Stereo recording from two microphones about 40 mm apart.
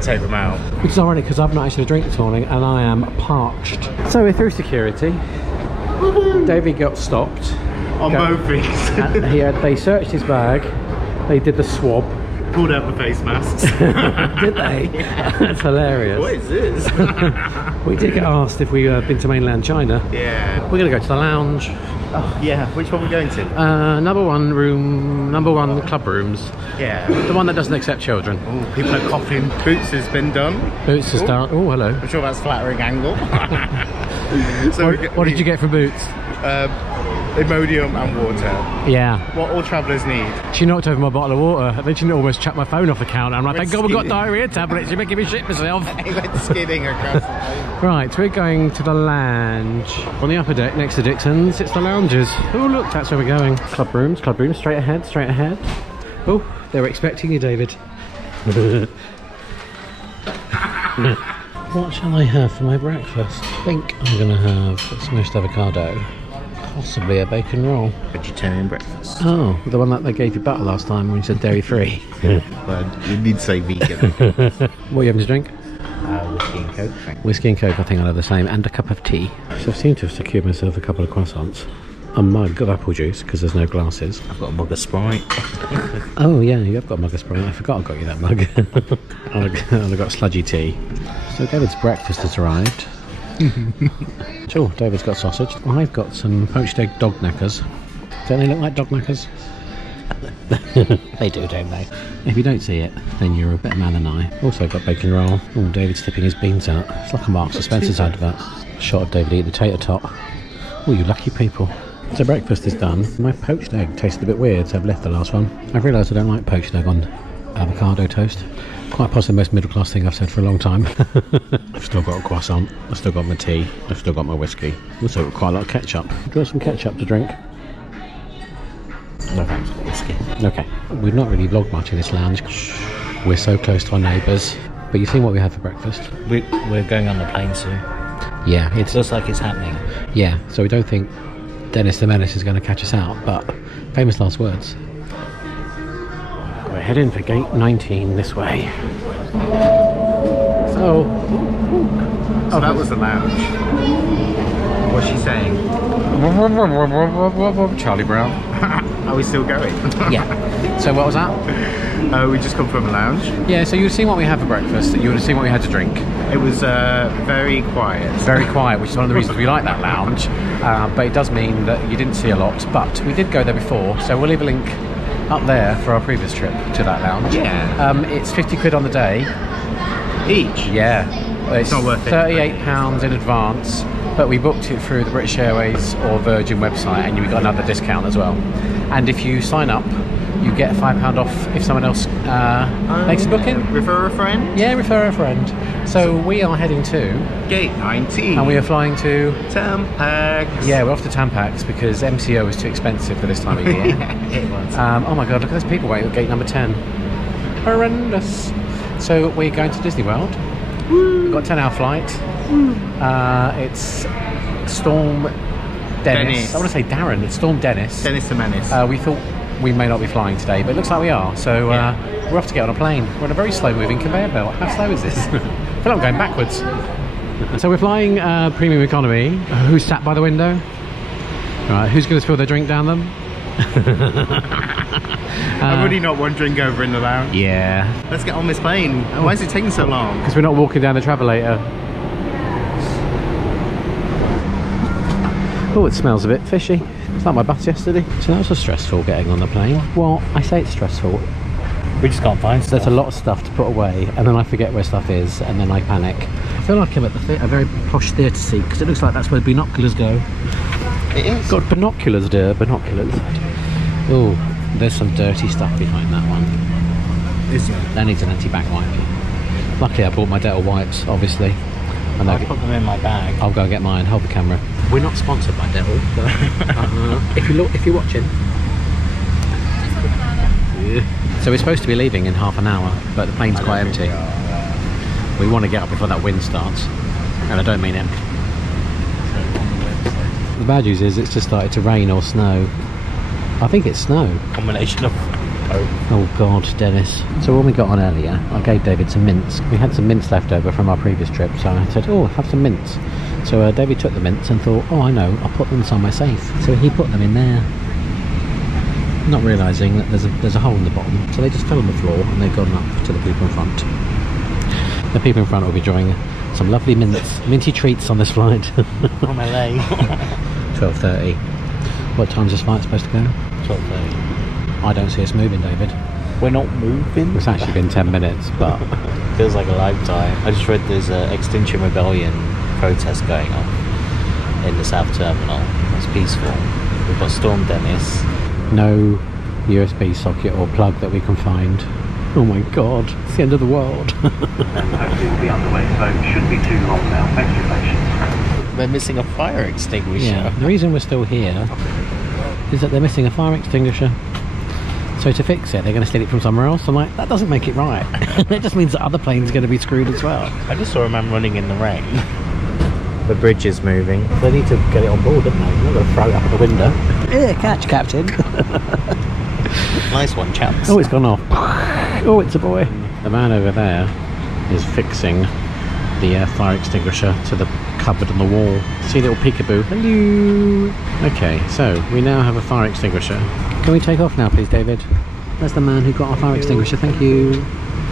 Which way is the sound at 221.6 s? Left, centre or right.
Left.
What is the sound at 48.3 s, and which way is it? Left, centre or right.
Speech, left.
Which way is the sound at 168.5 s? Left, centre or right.
Centre.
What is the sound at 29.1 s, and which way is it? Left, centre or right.
Speech, centre.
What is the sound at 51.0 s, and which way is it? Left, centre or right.
Speech, left.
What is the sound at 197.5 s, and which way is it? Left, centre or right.
Speech, left.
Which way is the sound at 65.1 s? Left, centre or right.
Centre.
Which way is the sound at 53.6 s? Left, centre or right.
Centre.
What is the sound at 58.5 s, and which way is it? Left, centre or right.
Speech, left.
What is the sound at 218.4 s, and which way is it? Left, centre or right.
Speech, left.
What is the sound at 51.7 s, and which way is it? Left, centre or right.
Speech, left.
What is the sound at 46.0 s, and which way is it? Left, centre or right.
Speech, left.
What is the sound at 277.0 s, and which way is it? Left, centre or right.
Speech, left.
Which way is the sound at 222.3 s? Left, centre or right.
Centre.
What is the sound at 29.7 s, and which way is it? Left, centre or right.
A man's voice, left.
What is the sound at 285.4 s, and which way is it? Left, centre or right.
Speech, centre.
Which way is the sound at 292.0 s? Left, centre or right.
Left.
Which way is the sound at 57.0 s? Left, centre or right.
Left.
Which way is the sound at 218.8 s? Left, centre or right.
Centre.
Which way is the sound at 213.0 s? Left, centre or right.
Centre.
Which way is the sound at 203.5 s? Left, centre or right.
Left.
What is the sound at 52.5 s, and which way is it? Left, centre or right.
Speech, left.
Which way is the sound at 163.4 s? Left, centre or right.
Centre.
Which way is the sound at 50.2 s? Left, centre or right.
Left.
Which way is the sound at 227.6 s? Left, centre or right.
Centre.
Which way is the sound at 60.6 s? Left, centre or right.
Centre.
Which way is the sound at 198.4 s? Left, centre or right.
Centre.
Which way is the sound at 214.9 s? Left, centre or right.
Centre.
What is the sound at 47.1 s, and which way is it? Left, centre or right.
Speech, left.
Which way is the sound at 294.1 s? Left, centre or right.
Left.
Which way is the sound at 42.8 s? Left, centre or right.
Left.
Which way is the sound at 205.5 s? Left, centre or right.
Centre.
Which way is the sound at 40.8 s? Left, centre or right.
Left.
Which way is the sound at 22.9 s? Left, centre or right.
Centre.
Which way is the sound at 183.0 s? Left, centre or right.
Centre.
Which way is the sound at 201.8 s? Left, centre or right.
Centre.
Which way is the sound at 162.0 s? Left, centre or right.
Left.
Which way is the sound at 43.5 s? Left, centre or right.
Left.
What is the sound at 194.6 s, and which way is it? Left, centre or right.
Speech, centre.